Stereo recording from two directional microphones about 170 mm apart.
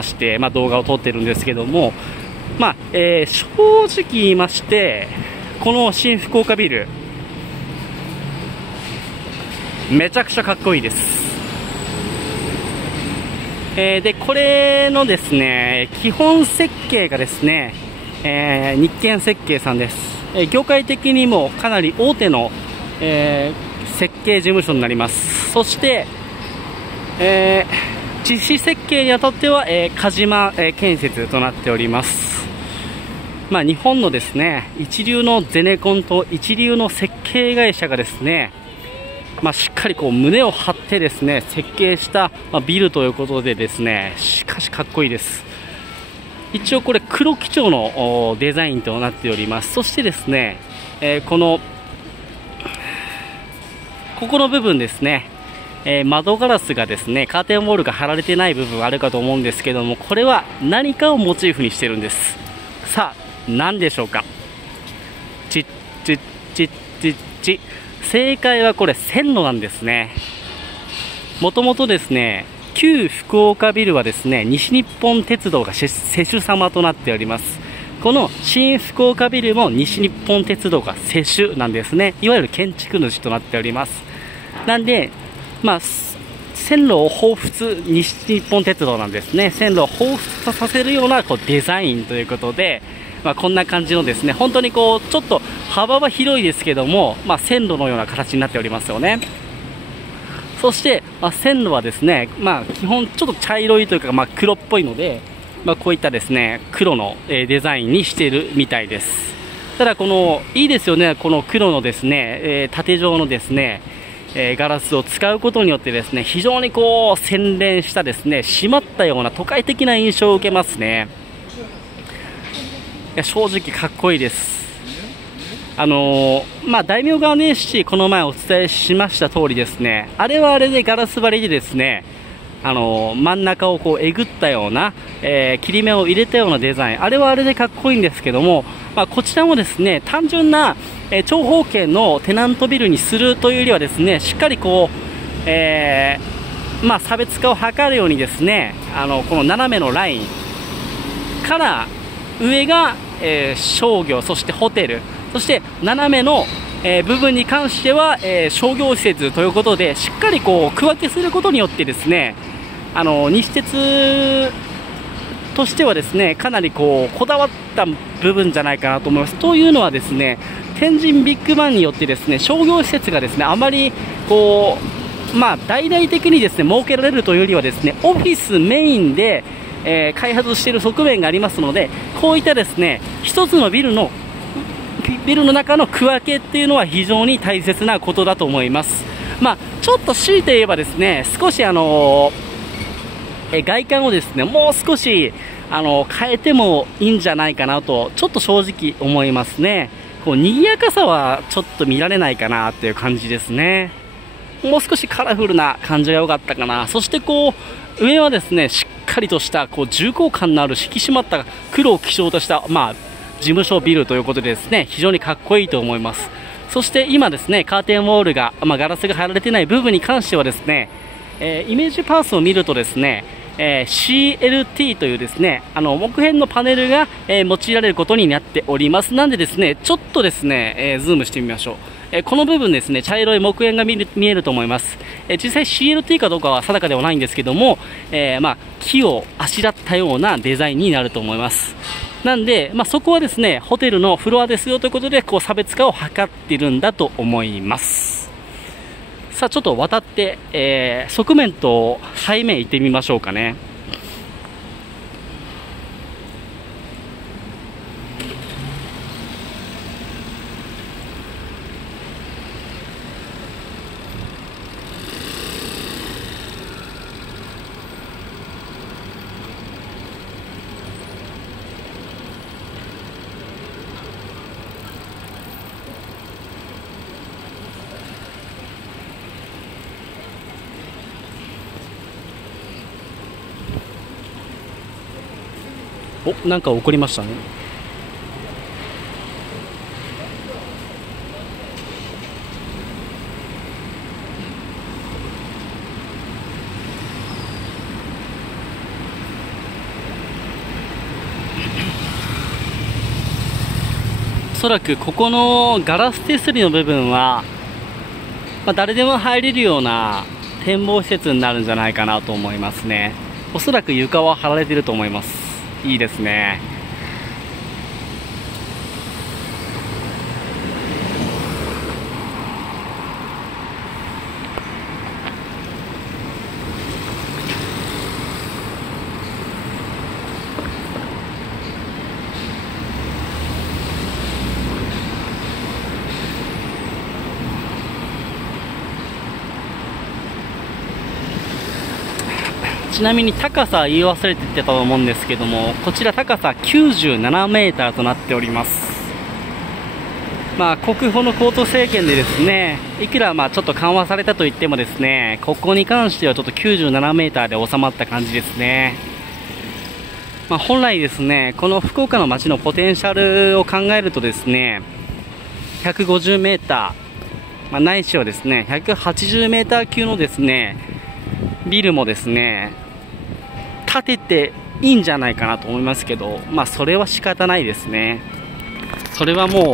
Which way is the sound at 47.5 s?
10° right (ahead or behind).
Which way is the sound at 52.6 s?
Centre (ahead or behind).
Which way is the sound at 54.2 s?
5° right (ahead or behind).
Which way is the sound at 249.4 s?
5° right (ahead or behind).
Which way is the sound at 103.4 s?
10° right (ahead or behind).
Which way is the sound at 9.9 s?
10° right (ahead or behind).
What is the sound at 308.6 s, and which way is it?
Speech, 5° right (ahead or behind).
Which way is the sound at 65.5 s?
10° right (ahead or behind).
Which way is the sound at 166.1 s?
15° right (ahead or behind).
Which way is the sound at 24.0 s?
10° right (ahead or behind).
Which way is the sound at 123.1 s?
10° right (ahead or behind).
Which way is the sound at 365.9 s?
20° right (ahead or behind).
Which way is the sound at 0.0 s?
10° right (ahead or behind).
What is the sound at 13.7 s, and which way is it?
Speech, 5° right (ahead or behind).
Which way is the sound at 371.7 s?
10° right (ahead or behind).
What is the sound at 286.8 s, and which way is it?
Speech, 20° right (ahead or behind).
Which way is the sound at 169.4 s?
25° right (ahead or behind).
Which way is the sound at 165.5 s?
15° right (ahead or behind).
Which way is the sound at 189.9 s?
5° right (ahead or behind).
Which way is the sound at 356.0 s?
10° right (ahead or behind).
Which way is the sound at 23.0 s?
25° right (ahead or behind).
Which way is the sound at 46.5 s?
10° right (ahead or behind).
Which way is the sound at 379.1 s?
Centre (ahead or behind).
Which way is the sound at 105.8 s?
10° right (ahead or behind).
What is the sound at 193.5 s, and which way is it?
Speech, 15° right (ahead or behind).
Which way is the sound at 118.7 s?
10° right (ahead or behind).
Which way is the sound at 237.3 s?
5° right (ahead or behind).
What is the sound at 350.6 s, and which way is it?
Speech, 5° left (ahead or behind).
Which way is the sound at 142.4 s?
10° right (ahead or behind).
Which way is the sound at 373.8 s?
10° right (ahead or behind).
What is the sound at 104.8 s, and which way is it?
Speech, 25° right (ahead or behind).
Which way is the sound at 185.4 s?
25° right (ahead or behind).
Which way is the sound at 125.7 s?
15° right (ahead or behind).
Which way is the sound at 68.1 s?
10° right (ahead or behind).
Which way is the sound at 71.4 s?
5° right (ahead or behind).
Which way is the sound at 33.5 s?
10° right (ahead or behind).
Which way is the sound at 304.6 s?
5° right (ahead or behind).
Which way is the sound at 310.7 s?
10° left (ahead or behind).